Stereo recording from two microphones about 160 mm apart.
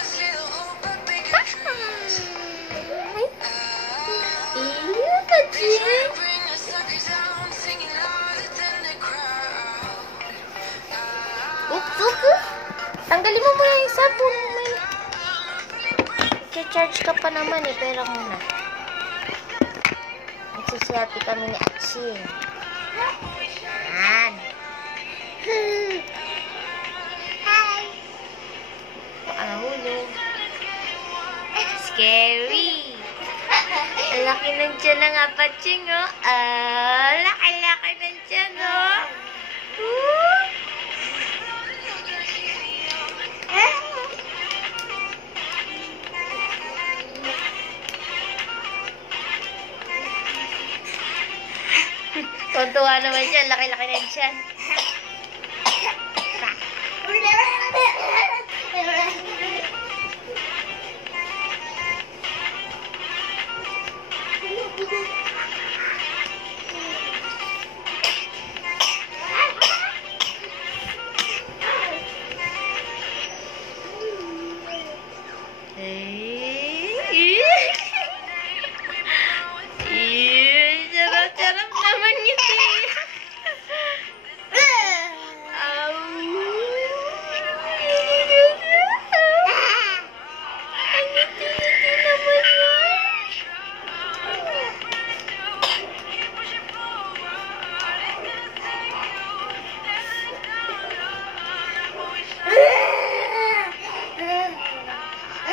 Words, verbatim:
Ito ko. Tanggalin mo muna yung sabon. Charge ka pa naman eh. Pera muna. Nagsisiyati kami ni Atsin. Yan. Hi. Baka nahulog. Scary. Laki ng tiyan ng Apaching, oh. Ah, laki-laki ng tiyan, oh. Woo! Tuntua naman siya. Laki-laki na siya.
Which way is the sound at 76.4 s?
15° right (ahead or behind).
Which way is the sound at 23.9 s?
10° right (ahead or behind).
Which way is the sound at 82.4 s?
Centre (ahead or behind).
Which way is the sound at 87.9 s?
5° left (ahead or behind).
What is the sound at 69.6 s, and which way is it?
Music, centre (ahead or behind).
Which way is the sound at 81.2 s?
15° right (ahead or behind).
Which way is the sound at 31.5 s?
20° right (ahead or behind).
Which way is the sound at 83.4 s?
15° right (ahead or behind).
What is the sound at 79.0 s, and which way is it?
Music, 15° right (ahead or behind).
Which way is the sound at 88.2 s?
15° right (ahead or behind).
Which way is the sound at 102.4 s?
30° right (ahead or behind).